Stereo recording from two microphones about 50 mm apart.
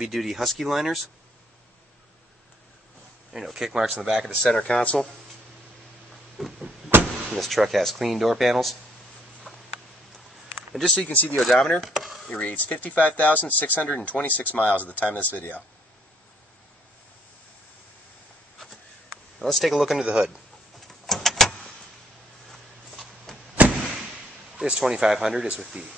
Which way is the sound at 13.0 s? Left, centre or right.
Left.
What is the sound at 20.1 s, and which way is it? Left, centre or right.
Speech, centre.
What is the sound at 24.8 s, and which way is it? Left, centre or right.
Speech, centre.